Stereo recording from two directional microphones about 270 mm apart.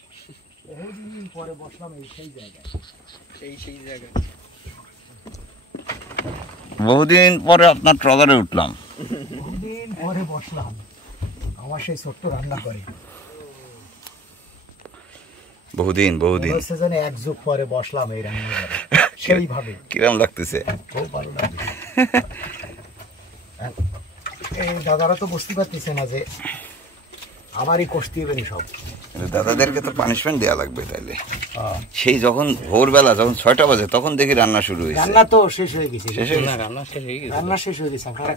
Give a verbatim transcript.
বহুদিন পরে বসলাম এই সেই জায়গায় সেই সেই জায়গায় বহুদিন পরে আপনার ট্রলারে উঠলাম বহুদিন পরে বসলাম আমার সেই ছোট্ট রান্না করে বহুদিন বহুদিন সেজনে এক যুগ পরে বসলাম এই রান্না করে সেই ভাবে কিরকম লাগতেছে খুব ভালো লাগছে এই দাদারা তো বুঝতে পারতেছে না যে আমারই কষ্ট হবে না সব দাদাদেরকে তো পানিশমেন্ট দেওয়া লাগবে তাইলে সেই যখন ভোরবেলা যখন ছয়টা বাজে তখন দেখি রান্না শুরু হয়েছে রান্না তো শেষ হয়ে গেছে শেষ হয়ে রান্না শেষ হয়ে গেছে রান্না শেষ হয়ে গেছে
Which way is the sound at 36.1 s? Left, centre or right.
Centre.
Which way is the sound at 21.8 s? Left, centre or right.
Centre.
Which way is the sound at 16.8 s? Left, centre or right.
Left.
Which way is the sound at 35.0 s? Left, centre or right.
Left.